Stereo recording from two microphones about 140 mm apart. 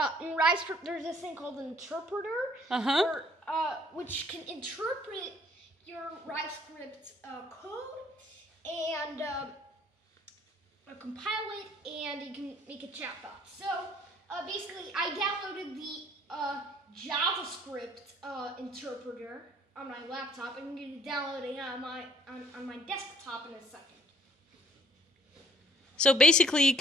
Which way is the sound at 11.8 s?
5° right (ahead or behind).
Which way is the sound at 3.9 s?
15° left (ahead or behind).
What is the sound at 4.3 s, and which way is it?
Speech, 5° right (ahead or behind).